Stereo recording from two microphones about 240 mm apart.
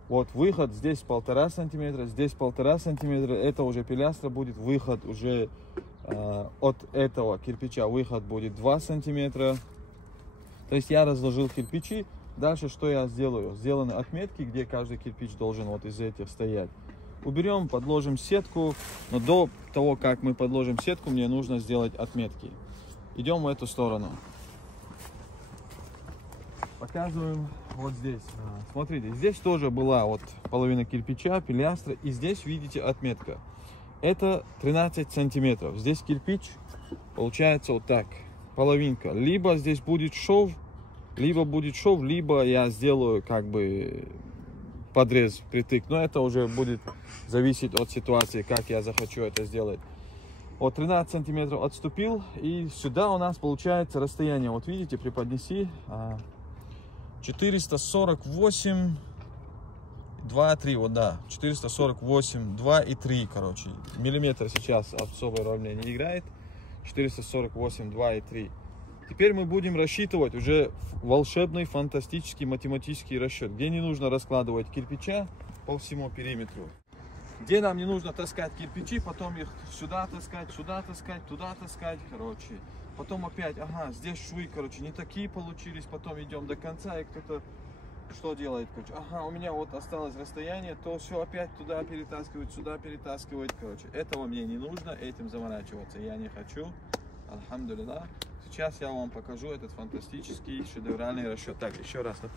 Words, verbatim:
Вот выход здесь полтора сантиметра, здесь полтора сантиметра. Это уже пилястра будет. Выход уже э, от этого кирпича выход будет два сантиметра. То есть я разложил кирпичи. Дальше что я сделаю? Сделаны отметки, где каждый кирпич должен вот из этих стоять. Уберем, подложим сетку. Но до того, как мы подложим сетку, мне нужно сделать отметки. Идем в эту сторону. Показываем вот здесь. Смотрите, здесь тоже была вот половина кирпича, пилястра. И здесь видите отметка. Это тринадцать сантиметров. Здесь кирпич получается вот так. Половинка. Либо здесь будет шов, либо будет шов, либо я сделаю как бы подрез, притык. Но это уже будет зависеть от ситуации, как я захочу это сделать. Вот тринадцать сантиметров отступил. И сюда у нас получается расстояние. Вот видите, преподнеси. четыреста сорок восемь, два, три, вот да, четыреста сорок восемь, два и три, короче. Миллиметр сейчас особой роли не играет. четыреста сорок восемь, два и три. Теперь мы будем рассчитывать уже волшебный, фантастический математический расчет, где не нужно раскладывать кирпича по всему периметру. Где нам не нужно таскать кирпичи, потом их сюда таскать, сюда таскать, туда таскать, короче. Потом опять, ага, здесь швы, короче, не такие получились, потом идем до конца, и кто-то что делает, короче, ага, у меня вот осталось расстояние, то все опять туда перетаскивать, сюда перетаскивать, короче. Этого мне не нужно, этим заморачиваться я не хочу, альхамдулилlah. Сейчас я вам покажу этот фантастический шедевральный расчет. Так, еще раз.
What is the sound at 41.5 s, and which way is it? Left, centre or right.
Speech, left.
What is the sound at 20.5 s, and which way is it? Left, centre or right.
Speech, left.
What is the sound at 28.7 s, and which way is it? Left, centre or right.
Speech, left.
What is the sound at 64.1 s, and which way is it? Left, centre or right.
Speech, left.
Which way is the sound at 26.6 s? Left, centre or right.
Centre.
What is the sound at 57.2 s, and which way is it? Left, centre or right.
A man's voice, left.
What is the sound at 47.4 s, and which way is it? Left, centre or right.
Speech, left.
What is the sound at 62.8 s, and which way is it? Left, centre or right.
Speech, left.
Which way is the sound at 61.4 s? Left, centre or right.
Left.